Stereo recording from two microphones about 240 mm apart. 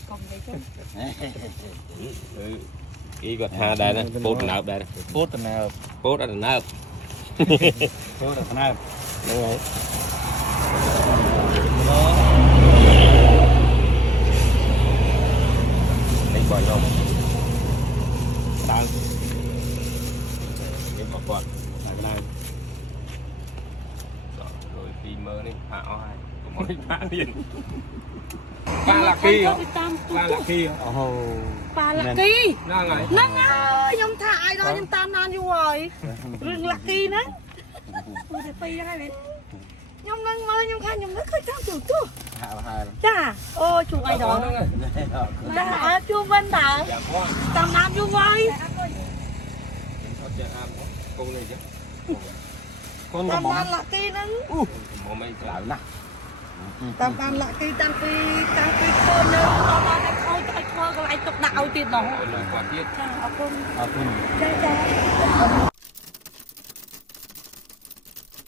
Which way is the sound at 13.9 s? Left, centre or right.
Right.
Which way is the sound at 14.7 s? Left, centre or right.
Centre.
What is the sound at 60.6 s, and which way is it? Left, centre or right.
Speech, right.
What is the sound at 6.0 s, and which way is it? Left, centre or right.
Speech, centre.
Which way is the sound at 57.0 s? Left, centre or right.
Centre.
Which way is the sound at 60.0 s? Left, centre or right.
Right.